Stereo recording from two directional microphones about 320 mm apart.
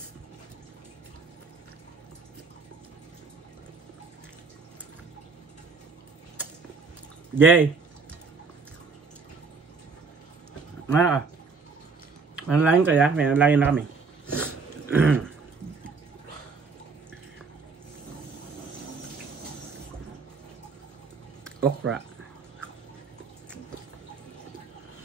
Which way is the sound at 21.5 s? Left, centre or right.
Right.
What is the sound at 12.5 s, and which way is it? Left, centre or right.
Speech, centre.